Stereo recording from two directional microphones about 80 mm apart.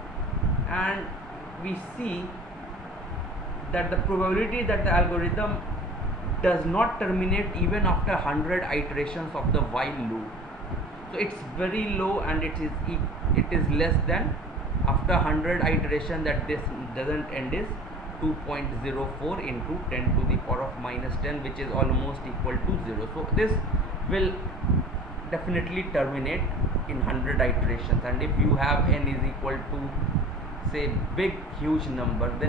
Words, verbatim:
and we see that the probability that the algorithm does not terminate even after one hundred iterations of the while loop. So it's very low, and it is it is less than after one hundred iteration that this doesn't end is two point zero four into ten to the power of minus ten, which is almost equal to zero. So this will definitely terminate in one hundred iterations, and if you have n is equal to say big huge number, then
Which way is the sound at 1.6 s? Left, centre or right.
Centre.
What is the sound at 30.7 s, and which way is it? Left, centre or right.
Speech, centre.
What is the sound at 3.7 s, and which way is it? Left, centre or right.
Speech, centre.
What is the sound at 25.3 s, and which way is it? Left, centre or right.
Speech, centre.